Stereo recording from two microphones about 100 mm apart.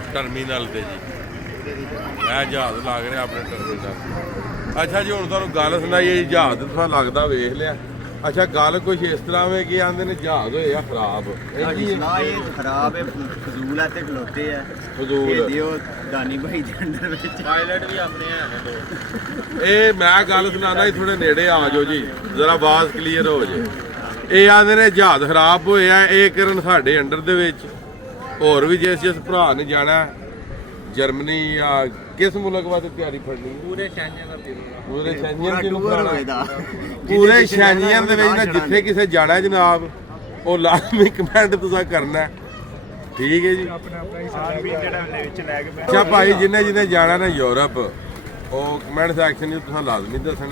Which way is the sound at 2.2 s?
15° right (ahead or behind).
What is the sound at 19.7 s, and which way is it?
A man's voice, 60° left (ahead or behind).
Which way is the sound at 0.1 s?
10° right (ahead or behind).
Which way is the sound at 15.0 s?
40° left (ahead or behind).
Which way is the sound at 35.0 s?
45° left (ahead or behind).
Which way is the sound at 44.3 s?
35° left (ahead or behind).